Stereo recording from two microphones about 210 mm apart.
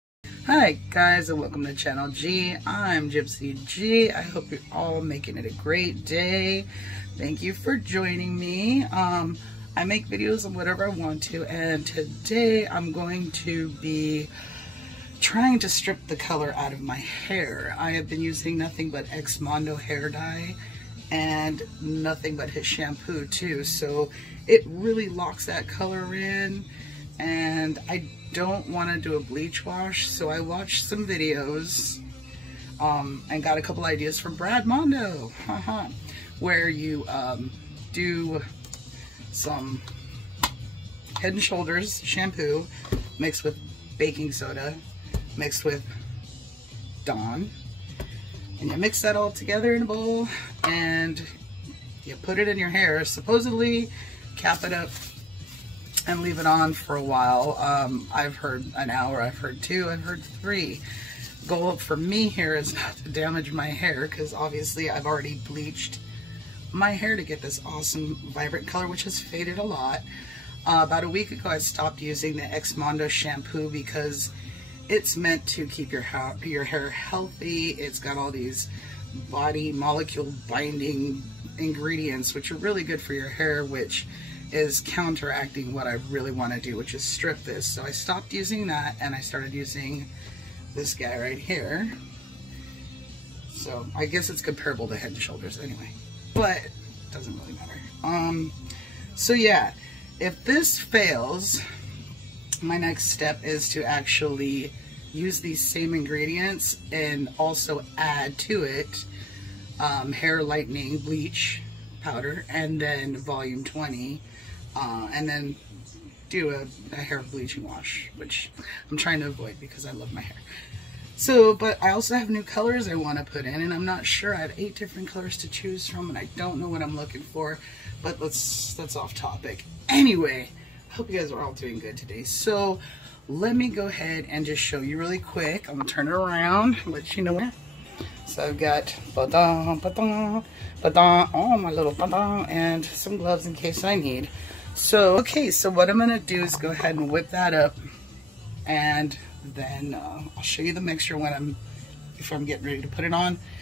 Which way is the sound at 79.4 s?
45° left (ahead or behind).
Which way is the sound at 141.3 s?
10° right (ahead or behind).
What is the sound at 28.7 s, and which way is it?
Speech, 5° right (ahead or behind).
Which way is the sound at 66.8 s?
5° right (ahead or behind).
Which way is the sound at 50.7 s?
45° left (ahead or behind).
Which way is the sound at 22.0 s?
Centre (ahead or behind).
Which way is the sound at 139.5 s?
10° left (ahead or behind).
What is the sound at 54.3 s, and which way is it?
Speech, 5° right (ahead or behind).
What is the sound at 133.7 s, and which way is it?
Speech, 5° right (ahead or behind).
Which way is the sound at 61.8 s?
5° right (ahead or behind).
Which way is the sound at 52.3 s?
5° right (ahead or behind).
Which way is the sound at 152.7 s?
Centre (ahead or behind).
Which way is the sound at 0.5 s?
5° right (ahead or behind).